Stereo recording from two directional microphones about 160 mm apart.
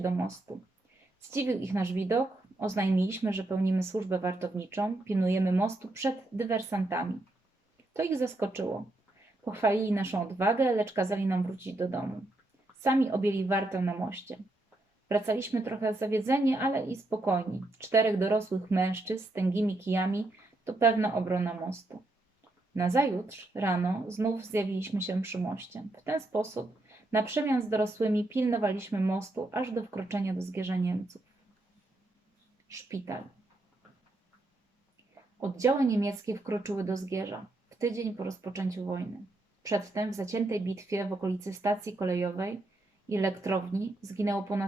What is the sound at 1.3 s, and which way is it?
A woman's voice, 15° right (ahead or behind).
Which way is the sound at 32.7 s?
20° right (ahead or behind).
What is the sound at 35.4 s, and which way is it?
Speech, 20° right (ahead or behind).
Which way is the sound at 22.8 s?
15° right (ahead or behind).